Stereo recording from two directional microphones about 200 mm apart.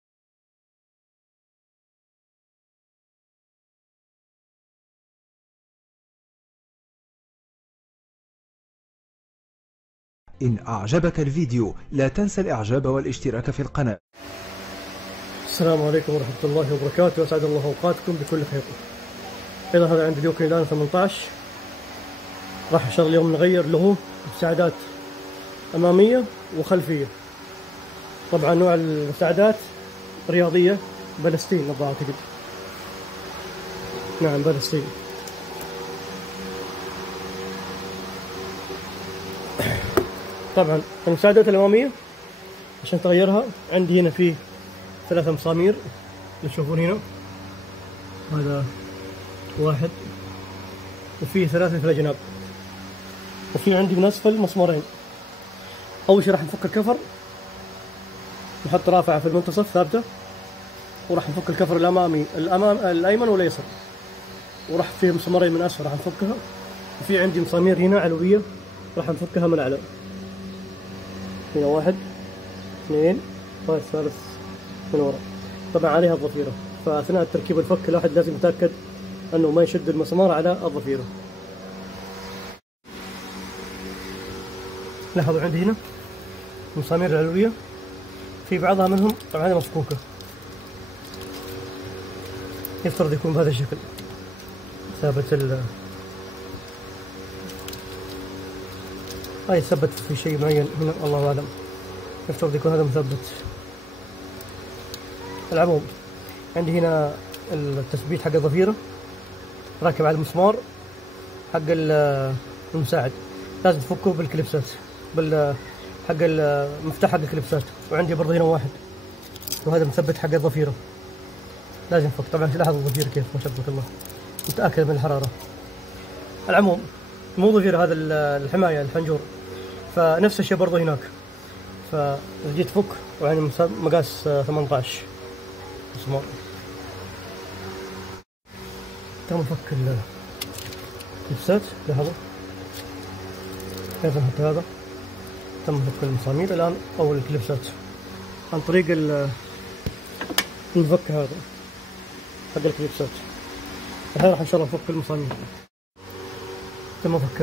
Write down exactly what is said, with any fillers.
إن أعجبك الفيديو لا تنسى الإعجاب والاشتراك في القناة. السلام عليكم ورحمة الله وبركاته، أسعد الله أوقاتكم بكل خير. إذا هذا عندي ديوك نيلان ثمانية عشر، راح إن شاء الله اليوم نغير له مساعدات أمامية وخلفية. طبعا نوع المساعدات رياضية بلستين الظاهر كده، نعم بلستين. طبعا المساعدات الأمامية عشان تغيرها عندي هنا في ثلاثة مسامير اللي تشوفون هنا، هذا واحد، وفي ثلاثة في الجناب، وفي عندي من أسفل مسمارين. أول شيء راح نفك الكفر، نحط رافعة في المنتصف ثابتة، وراح نفك الكفر الأمامي الأمام الأيمن والأيسر، وراح فيه مسمارين من أسفل راح نفكها، وفي عندي مسامير هنا علوية راح نفكها من أعلى. هنا واحد اثنين والثالث من ورا، طبعا عليها الضفيرة، فأثناء التركيب الفك الواحد لازم يتأكد أنه ما يشد المسمار على الضفيرة. لاحظوا عندي هنا مسامير العلوية في بعضها منهم طبعا هذه مفكوكة، يفترض يكون بهذا الشكل ثابت. ال هاي ثبت في شيء معين هنا الله أعلم، يفترض يكون هذا مثبت. العموم عندي هنا التثبيت حق الضفيرة راكب على المسمار حق المساعد، لازم تفكه بالكليبسات بال حق المفتاح حق الكليبسات. وعندي برضه هنا واحد، وهذا مثبت حق الضفيرة لازم فك. طبعا لاحظ الضفيرة كيف ما شاء الله، متأكد من الحرارة. العموم مو ضفيرة، هذا الحماية الحنجور، فنفس الشيء برضه هناك. فجيت فك وعندي مقاس ثمانية عشر مسمار. تم فك الكليبسات، لاحظوا كيف نحط هذا. تم فك المسامير الآن أو الكليبسات عن طريق المفك هذا حق الكليبسات. الحين راح إن شاء الله نفك المسامير. تم فك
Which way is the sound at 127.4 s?
Centre (ahead or behind).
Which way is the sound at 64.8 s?
15° left (ahead or behind).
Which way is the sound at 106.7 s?
10° left (ahead or behind).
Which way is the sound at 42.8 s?
20° left (ahead or behind).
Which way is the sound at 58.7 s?
30° left (ahead or behind).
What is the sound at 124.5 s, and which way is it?
Speech, centre (ahead or behind).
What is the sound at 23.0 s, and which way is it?
Speech, 25° left (ahead or behind).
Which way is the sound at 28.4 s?
20° left (ahead or behind).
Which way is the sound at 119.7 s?
Centre (ahead or behind).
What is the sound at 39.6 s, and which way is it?
Insect, 15° left (ahead or behind).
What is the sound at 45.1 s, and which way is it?
Speech, centre (ahead or behind).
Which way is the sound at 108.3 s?
5° left (ahead or behind).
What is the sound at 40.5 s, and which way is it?
Speech, 20° left (ahead or behind).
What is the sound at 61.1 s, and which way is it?
Speech, 15° left (ahead or behind).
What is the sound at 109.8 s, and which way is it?
Speech, 10° left (ahead or behind).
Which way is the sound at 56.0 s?
20° left (ahead or behind).